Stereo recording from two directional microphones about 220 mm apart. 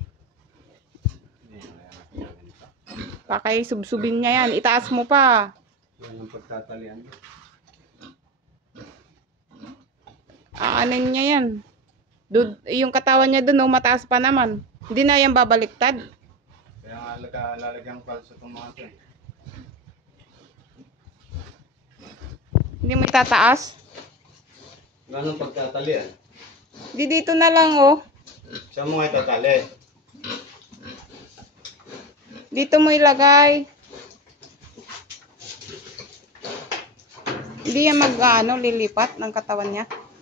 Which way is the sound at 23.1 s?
Centre (ahead or behind).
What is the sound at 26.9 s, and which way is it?
Speech, 15° right (ahead or behind).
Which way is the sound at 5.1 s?
10° right (ahead or behind).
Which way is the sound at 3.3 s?
10° right (ahead or behind).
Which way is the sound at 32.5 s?
15° right (ahead or behind).